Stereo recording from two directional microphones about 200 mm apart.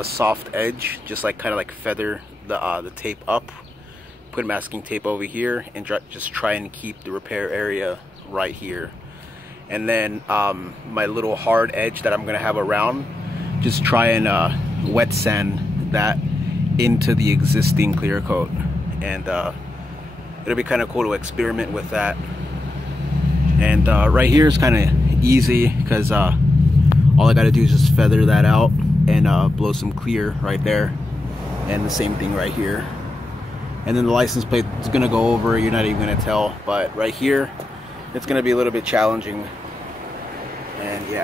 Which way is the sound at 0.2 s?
10° right (ahead or behind).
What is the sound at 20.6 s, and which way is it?
Speech, 5° right (ahead or behind).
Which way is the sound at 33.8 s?
Centre (ahead or behind).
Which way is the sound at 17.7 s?
10° right (ahead or behind).